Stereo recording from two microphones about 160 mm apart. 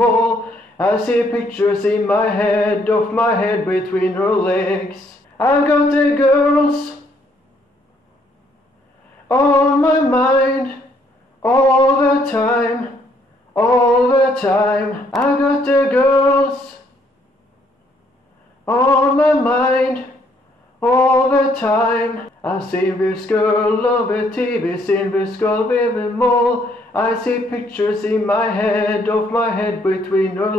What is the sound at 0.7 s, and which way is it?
Speech, 10° left (ahead or behind).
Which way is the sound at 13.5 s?
15° left (ahead or behind).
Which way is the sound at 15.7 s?
10° left (ahead or behind).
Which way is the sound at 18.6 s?
15° left (ahead or behind).